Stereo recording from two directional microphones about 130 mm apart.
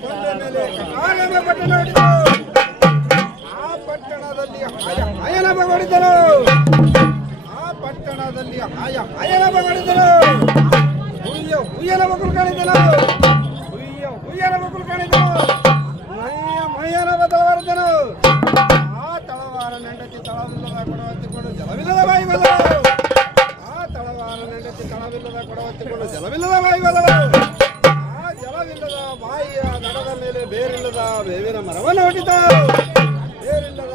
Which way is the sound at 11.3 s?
35° right (ahead or behind).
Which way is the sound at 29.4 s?
40° right (ahead or behind).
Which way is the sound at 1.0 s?
35° right (ahead or behind).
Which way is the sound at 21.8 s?
40° right (ahead or behind).